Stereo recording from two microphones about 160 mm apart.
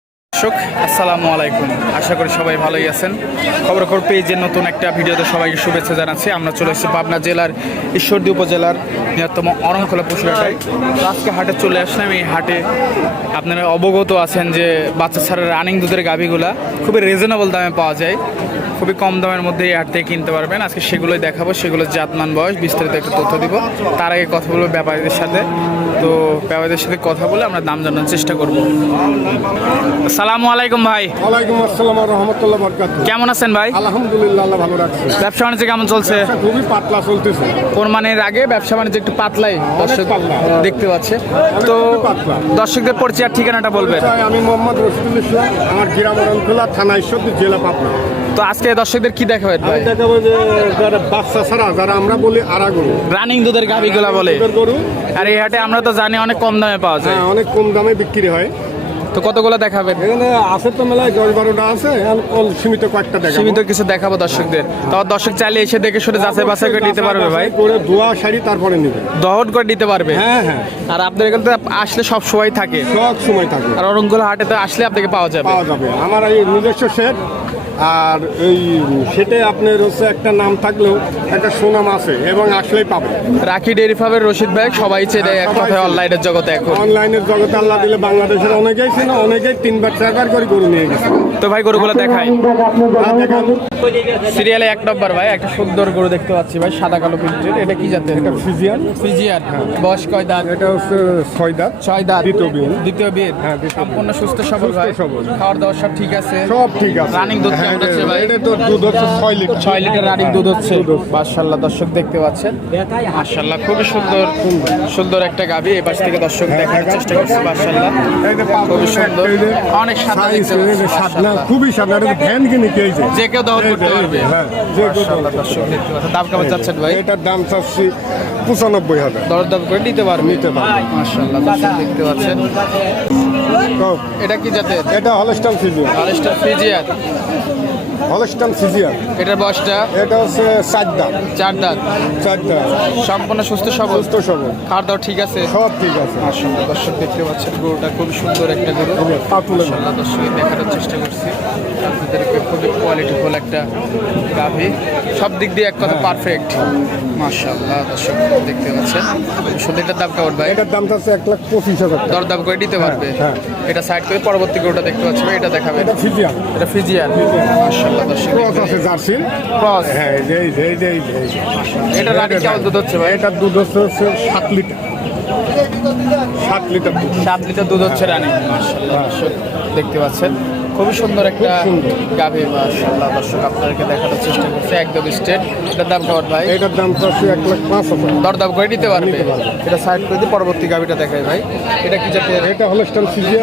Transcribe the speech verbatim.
দর্শক আসসালামু আলাইকুম, আশা করি সবাই ভালোই আছেন। খবর খবর পেজের নতুন একটা ভিডিওতে সবাইকে শুভেচ্ছা জানাচ্ছি। আমরা চলে এসেছি পাবনা জেলার ঈশ্বরদী উপজেলার বৃহত্তম অরণখোলা পশুহাটায়। তো আজকে হাটে চলে আসলাম। এই হাটে আপনারা অবগত আছেন যে বাচ্চা ছাড়া রানিং দুধের গাভীগুলা খুবই রিজনেবল দামে পাওয়া যায়, খুবই কম দামের মধ্যে এই হাট থেকে কিনতে পারবেন। আজকে সেগুলোই দেখাবো, সেগুলোর জাতমান বয়স বিস্তারিত একটা তথ্য দিব। তার আগে কথা বলবো ব্যাপারীদের সাথে। তো ব্যাপারীদের সাথে কথা বলে আমরা দাম জানার চেষ্টা করব। আসসালামু আলাইকুম ভাই। ওয়ালাইকুম আসসালাম ওয়া রাহমাতুল্লাহি ওয়া বারাকাতুহু। কেমন আছেন ভাই? আলহামদুলিল্লাহ, আল্লাহ ভালো রাখছে। ব্যবসা বাণিজ্য কেমন চলছে? খুবই পাতলা চলতেছে। কোরবানির আগে ব্যবসা বাণিজ্য একটু পাতলাই দর্শক দেখতে পাচ্ছে। তো দর্শকদের পরিচয় আর ঠিকানাটা বলবেন। আমি মোহাম্মদ রশিদুল ইসলাম, আমার গ্রাম অরণখোলা, থানা ঈশ্বরদী, জেলা পাবনা। তো আজকে দর্শকদের কি দেখাবেন ভাই? দেখাবো যে যারা বাচ্চা ছাড়া, যারা আমরা বলি আড়া গরু, রানিং দুধের গাভীগুলা বলে গরু। আর এই হাটে আমরা তো জানি অনেক কম দামে পাওয়া যায়, অনেক কম দামে বিক্রি হয়। তো কতগুলো দেখাবেন? এখানে আছে তো মেলায় দশ বারোটা আছে, সীমিত কয়েকটা দেখাবো, সীমিত কিছু দেখাবো দর্শকদের। তো দর্শক চাইলে এসে দেখে শুনে যাচাই বাছাই করে নিতে পারবে ভাই, করে দোয়া শাড়ি তারপরে নিবে, দহন করে নিতে পারবে। হ্যাঁ হ্যাঁ। আর আপনাদের এখানে তো আসলে সব সময় থাকে, সব সময় থাকে। আর অরণখোলা হাটে তো আসলে আপনাকে পাওয়া যাবে, পাওয়া যাবে। আমার এই নিজস্ব শেড, আর এই সেটে আপনার হচ্ছে একটা নাম থাকলেও একটা সুনাম আছে এবং আসলেই পাবেন। রাখি ডেয়ারি ফার্মের রশিদ ভাই সবাই চেনে এক কথায় অনলাইনের জগতে। এখন অনলাইনের জগতে আল্লাহ দিলে বাংলাদেশের অনেকেই ছিল, অনেকেই তিনবার চারবার করে গরু নিয়ে গেছে। তো ভাই গরুগুলো দেখাই। সিরিয়ালে এক নম্বর ভাই একটা সুন্দর গরু দেখতে পাচ্ছি ভাই, সাদা কালো প্রিন্টের। এটা কি জাতের? এটা ফিজিয়ান। ফিজিয়ান। বয়স কয় দাঁত? এটা হচ্ছে ছয় দাঁত। ছয় দাঁত। দ্বিতীয় বিয়ে। দ্বিতীয় বিয়ে। হ্যাঁ, সম্পূর্ণ সুস্থ সবল ভাই। খাওয়ার দাওয়ার সব ঠিক আছে? সব ঠিক আছে। রানিং দুধ কেমন হচ্ছে ভাই? এটা তো দুধ হচ্ছে ছয় লিটার। ছয় লিটার রানিং দুধ হচ্ছে। মাশাআল্লাহ দর্শক দেখতে পাচ্ছেন, মাশাআল্লাহ খুবই সুন্দর সুন্দর একটা গাভী। এই পাশ থেকে দর্শক দেখার চেষ্টা করছে। মাশাআল্লাহ খুবই সুন্দর, অনেক সাদা দেখতে পাচ্ছেন। সাদা, খুবই সাদা। এটা ভ্যান কিনে খেয়েছে, যে কেউ দহন করতে পারবে। হ্যাঁ, যে কেউ দর্শক দেখতে পাচ্ছেন। দাম কেমন যাচ্ছে ভাই? এটার দাম চাচ্ছি পঁচানব্বই হাজার। দরদাম করে নিতে পারবে? নিতে পারবে। মাশাআল্লাহ দর্শক দেখতে পাচ্ছেন। এটা কি জাতের? এটা Holstein Friesian. Holstein Friesian. Holstein Friesian. এটার বয়সটা? এটা হচ্ছে চার দাঁত। চার দাঁত। চার দাঁত। সম্পূর্ণ সুস্থ সবল। সুস্থ সবল। খাওয়ার দাওয়া ঠিক আছে? সব ঠিক আছে। মাশাআল্লাহ দর্শক দেখতে পাচ্ছেন, গরুটা খুব সুন্দর একটা গরু। মাশাআল্লাহ দর্শক দেখার চেষ্টা করছি। আপনাদেরকে খুবই কোয়ালিটিফুল একটা গাভী, সব দিক দিয়ে এক কথা পারফেক্ট। মাশাআল্লাহ দর্শক দেখতে পাচ্ছেন। এটার দাম কেমন ভাই? এটার দাম হচ্ছে এক লাখ পঁচিশ হাজার। দরদাম করে দিতে পারবে? হ্যাঁ। এটা সাইড করে পরবর্তী গরুটা দেখতে পাচ্ছি ভাই, এটা দেখাবে। এটা ফিজিয়ান। এটা ফিজিয়ান। মাশাআল্লাহ দর্শক ক্রস আছে, জার্সি ক্রস। হ্যাঁ, এই যে এই যে এই যে এটা রানিং কেমন দুধ হচ্ছে ভাই? এটা দুধ হচ্ছে সাত লিটার। সাত লিটার দুধ। সাত লিটার দুধ হচ্ছে রানিং। মাশাআল্লাহ দর্শক দেখতে পাচ্ছেন, খুবই সুন্দর একটা গাভী। মাশাআল্লাহ দর্শক আপনাদেরকে দেখানোর চেষ্টা করছে, একদম স্ট্রেট। এটার দাম কেমন ভাই? এটার দাম হচ্ছে এক লাখ পাঁচ হাজার। দরদাম করে নিতে পারবে? এটা সাইড করে দিয়ে পরবর্তী গাভীটা দেখাই ভাই। এটা কি জাতের? এটা হলস্টাইন ফ্রিজিয়ান।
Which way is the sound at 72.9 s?
30° right (ahead or behind).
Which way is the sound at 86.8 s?
25° right (ahead or behind).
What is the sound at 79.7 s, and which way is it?
Speech, 25° right (ahead or behind).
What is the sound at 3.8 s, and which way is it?
A man's voice, 15° right (ahead or behind).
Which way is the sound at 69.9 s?
Centre (ahead or behind).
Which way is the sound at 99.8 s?
5° right (ahead or behind).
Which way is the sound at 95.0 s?
10° left (ahead or behind).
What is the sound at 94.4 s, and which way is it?
Speech, 5° right (ahead or behind).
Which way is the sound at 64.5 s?
5° right (ahead or behind).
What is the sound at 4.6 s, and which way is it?
Speech, 5° right (ahead or behind).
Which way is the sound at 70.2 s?
30° right (ahead or behind).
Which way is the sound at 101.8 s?
20° right (ahead or behind).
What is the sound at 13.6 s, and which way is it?
A man's voice, 10° left (ahead or behind).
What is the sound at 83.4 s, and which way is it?
Speech, centre (ahead or behind).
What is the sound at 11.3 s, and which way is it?
A man's voice, 15° right (ahead or behind).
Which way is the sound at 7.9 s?
30° right (ahead or behind).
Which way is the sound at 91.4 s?
15° right (ahead or behind).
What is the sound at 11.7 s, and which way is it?
Speech, centre (ahead or behind).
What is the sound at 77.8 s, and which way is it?
A man's voice, 15° right (ahead or behind).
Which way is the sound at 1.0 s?
10° right (ahead or behind).